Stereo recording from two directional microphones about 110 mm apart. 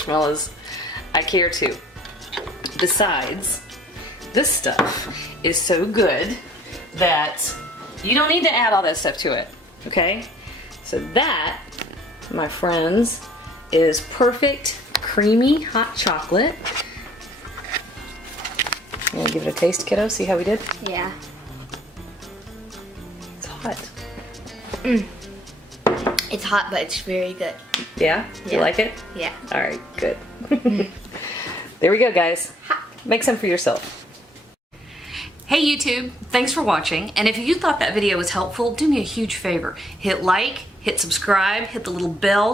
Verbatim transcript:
well as I care to. Besides, this stuff is so good that you don't need to add all that stuff to it, okay? So that, my friends, is perfect creamy hot chocolate. You want to give it a taste, kiddo? See how we did? Yeah. It's hot. Mm. It's hot, but it's very good. Yeah? Yeah. You like it? Yeah. All right, good. There we go, guys. Make some for yourself. Hey YouTube, thanks for watching, and if you thought that video was helpful, do me a huge favor. Hit like, hit subscribe, hit the little bell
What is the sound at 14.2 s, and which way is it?
Speech, 35° left (ahead or behind).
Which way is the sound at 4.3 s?
35° left (ahead or behind).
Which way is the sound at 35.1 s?
Centre (ahead or behind).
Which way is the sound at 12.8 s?
55° left (ahead or behind).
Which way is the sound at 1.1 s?
40° left (ahead or behind).